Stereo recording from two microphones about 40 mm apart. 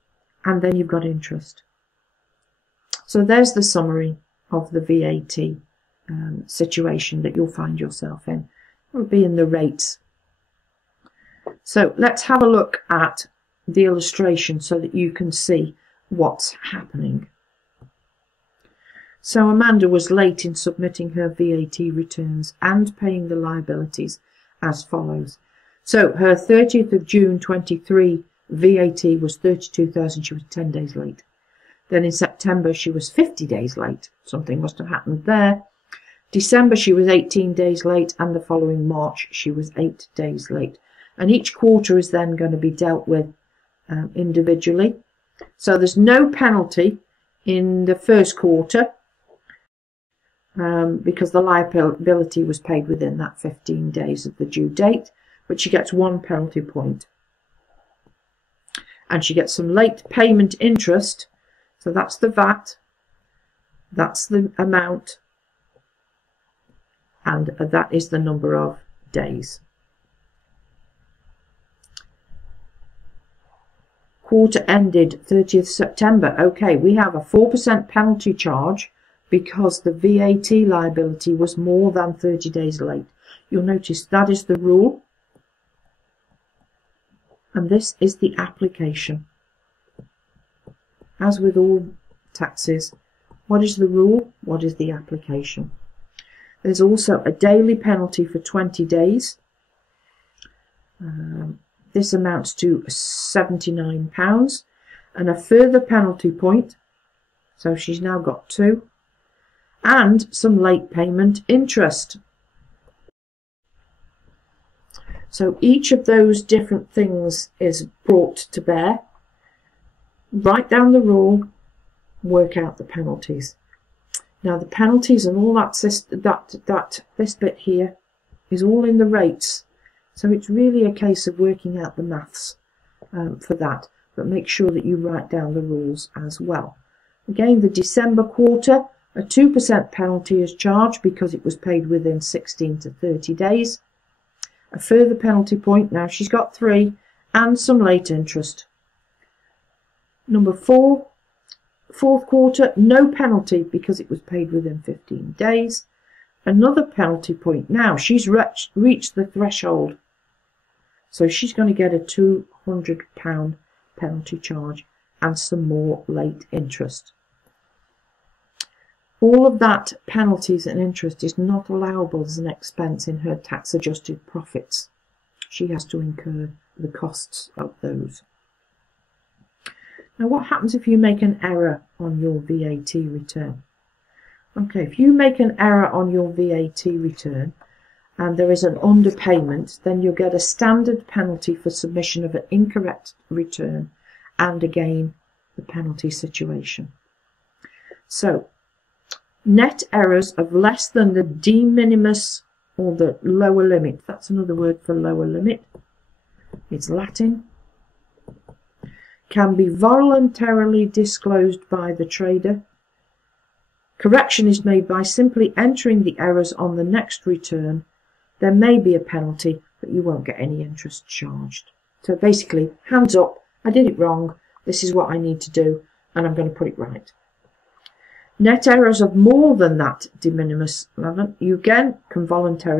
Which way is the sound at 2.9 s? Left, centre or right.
Centre.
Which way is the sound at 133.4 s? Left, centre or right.
Centre.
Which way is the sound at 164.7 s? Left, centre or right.
Centre.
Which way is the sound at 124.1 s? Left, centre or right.
Centre.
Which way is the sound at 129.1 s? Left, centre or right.
Centre.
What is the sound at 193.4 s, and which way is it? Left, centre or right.
A man's voice, centre.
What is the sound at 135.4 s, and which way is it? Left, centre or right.
Speech, right.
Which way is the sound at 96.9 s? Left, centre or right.
Centre.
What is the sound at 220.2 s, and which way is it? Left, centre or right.
Speech, centre.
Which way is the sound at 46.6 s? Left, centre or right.
Centre.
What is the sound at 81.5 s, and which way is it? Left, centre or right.
Speech, right.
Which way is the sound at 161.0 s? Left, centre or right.
Centre.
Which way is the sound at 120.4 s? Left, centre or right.
Centre.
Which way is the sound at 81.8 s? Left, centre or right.
Centre.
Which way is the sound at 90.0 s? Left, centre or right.
Right.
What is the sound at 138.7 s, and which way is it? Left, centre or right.
Speech, centre.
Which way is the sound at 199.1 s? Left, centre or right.
Centre.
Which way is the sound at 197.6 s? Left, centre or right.
Centre.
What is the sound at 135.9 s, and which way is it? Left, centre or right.
Speech, centre.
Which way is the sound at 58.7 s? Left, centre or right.
Centre.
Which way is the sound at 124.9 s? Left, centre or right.
Centre.